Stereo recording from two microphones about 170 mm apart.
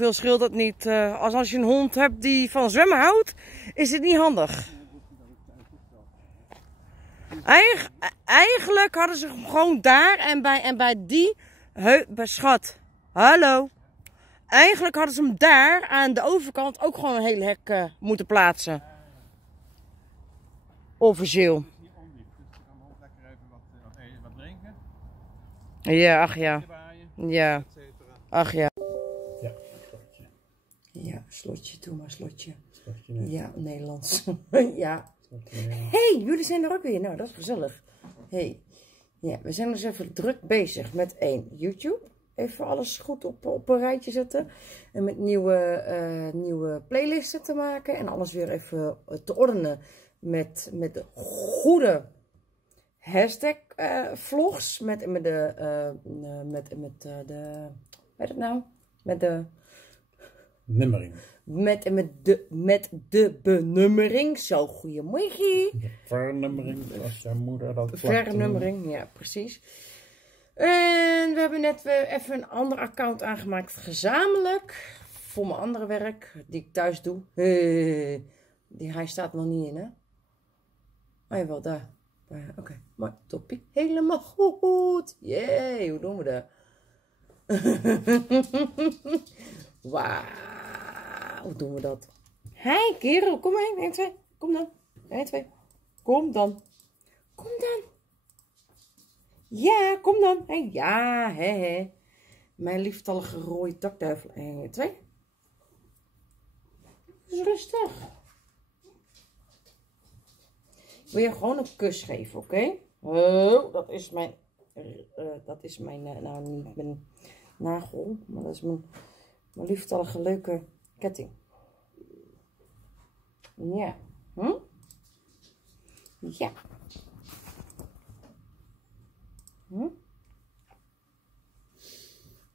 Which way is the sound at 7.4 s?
15° right (ahead or behind).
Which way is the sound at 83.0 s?
5° left (ahead or behind).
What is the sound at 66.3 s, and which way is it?
Speech, 15° right (ahead or behind).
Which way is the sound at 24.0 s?
5° left (ahead or behind).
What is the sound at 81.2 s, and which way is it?
Speech, 5° left (ahead or behind).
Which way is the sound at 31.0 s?
10° left (ahead or behind).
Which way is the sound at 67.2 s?
25° right (ahead or behind).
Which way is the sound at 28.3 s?
20° right (ahead or behind).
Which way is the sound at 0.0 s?
15° right (ahead or behind).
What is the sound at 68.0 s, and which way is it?
Speech, 5° left (ahead or behind).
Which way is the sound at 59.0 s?
10° left (ahead or behind).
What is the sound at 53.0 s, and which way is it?
Speech, 15° left (ahead or behind).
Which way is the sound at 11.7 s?
10° right (ahead or behind).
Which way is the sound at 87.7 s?
5° left (ahead or behind).